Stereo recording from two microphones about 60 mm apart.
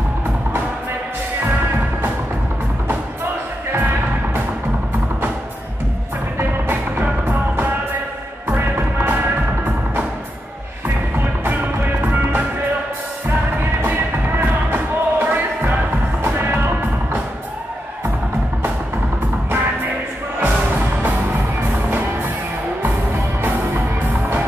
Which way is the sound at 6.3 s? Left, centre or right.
Right.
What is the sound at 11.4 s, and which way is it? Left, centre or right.
Music, right.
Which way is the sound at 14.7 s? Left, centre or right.
Right.